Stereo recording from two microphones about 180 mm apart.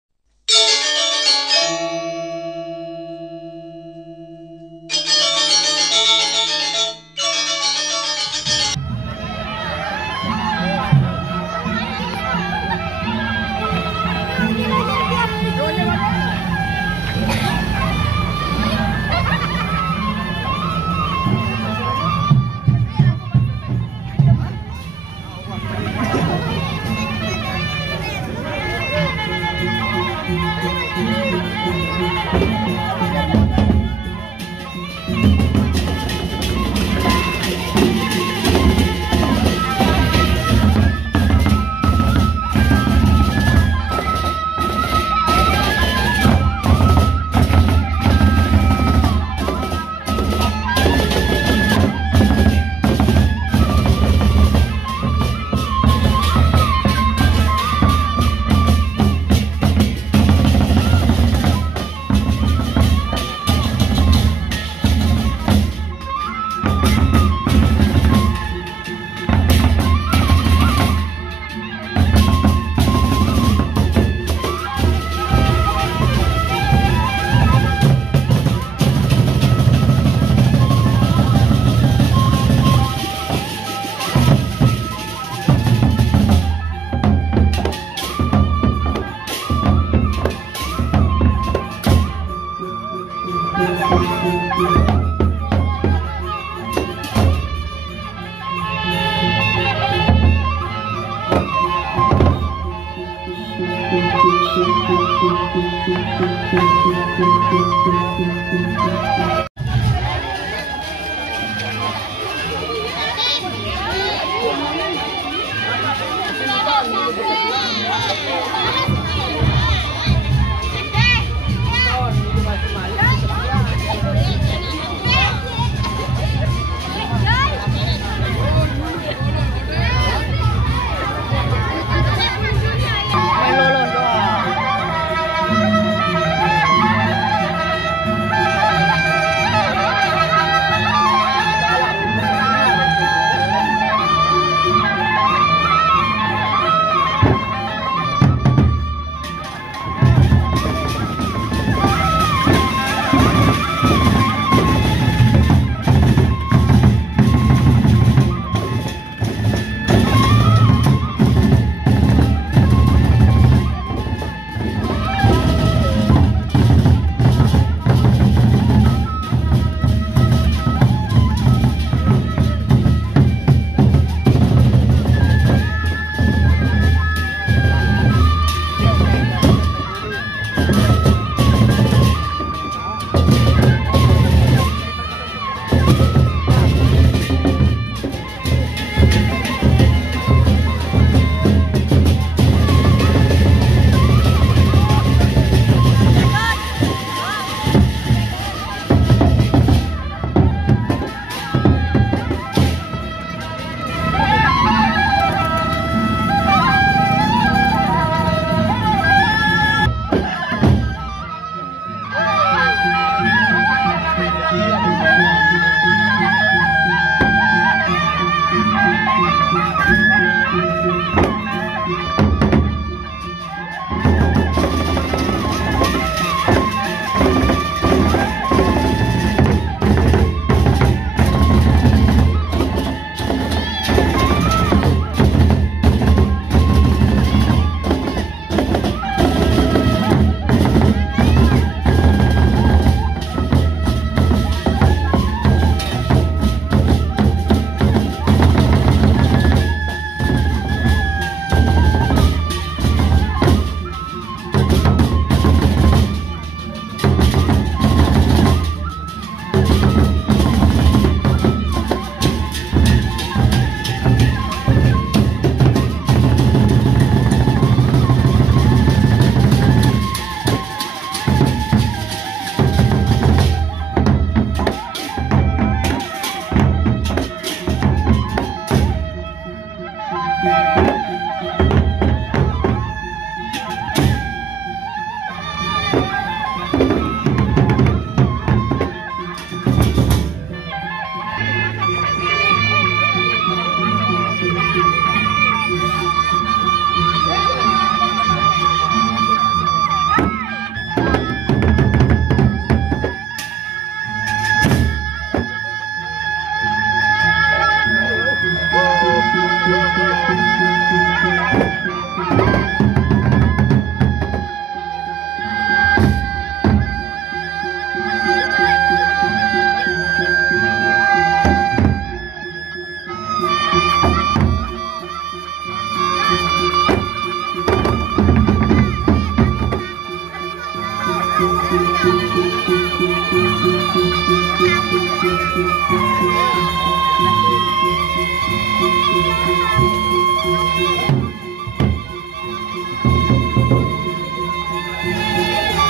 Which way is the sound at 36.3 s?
5° right (ahead or behind).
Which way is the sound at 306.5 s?
5° right (ahead or behind).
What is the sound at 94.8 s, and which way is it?
Music, centre (ahead or behind).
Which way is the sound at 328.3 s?
5° right (ahead or behind).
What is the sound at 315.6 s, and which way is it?
Music, 5° right (ahead or behind).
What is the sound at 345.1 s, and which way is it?
Music, 65° right (ahead or behind).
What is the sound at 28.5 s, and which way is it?
Music, 10° right (ahead or behind).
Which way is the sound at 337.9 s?
60° right (ahead or behind).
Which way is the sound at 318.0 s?
5° right (ahead or behind).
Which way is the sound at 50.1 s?
Centre (ahead or behind).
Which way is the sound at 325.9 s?
5° right (ahead or behind).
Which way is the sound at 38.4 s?
5° right (ahead or behind).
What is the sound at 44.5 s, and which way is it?
Music, centre (ahead or behind).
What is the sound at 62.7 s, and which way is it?
Music, 5° right (ahead or behind).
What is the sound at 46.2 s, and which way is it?
Music, centre (ahead or behind).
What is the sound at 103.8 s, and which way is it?
Music, centre (ahead or behind).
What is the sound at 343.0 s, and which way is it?
Music, 65° right (ahead or behind).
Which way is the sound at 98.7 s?
5° left (ahead or behind).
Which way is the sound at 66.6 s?
5° right (ahead or behind).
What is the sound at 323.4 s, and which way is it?
Music, 5° right (ahead or behind).